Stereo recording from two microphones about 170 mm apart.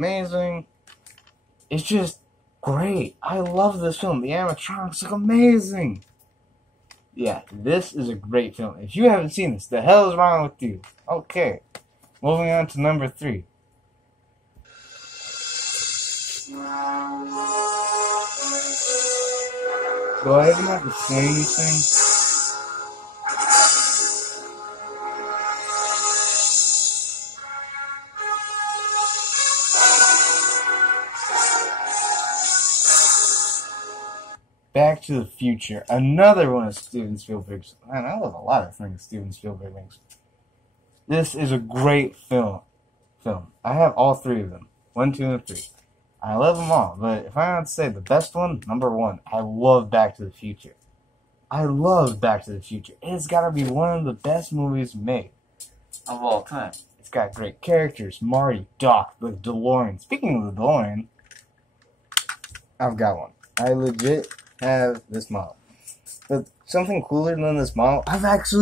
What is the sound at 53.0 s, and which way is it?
Speech, centre (ahead or behind).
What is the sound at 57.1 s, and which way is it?
Speech, 5° right (ahead or behind).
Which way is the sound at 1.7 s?
Centre (ahead or behind).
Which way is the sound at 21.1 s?
60° right (ahead or behind).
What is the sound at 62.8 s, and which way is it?
Speech, centre (ahead or behind).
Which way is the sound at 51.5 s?
10° right (ahead or behind).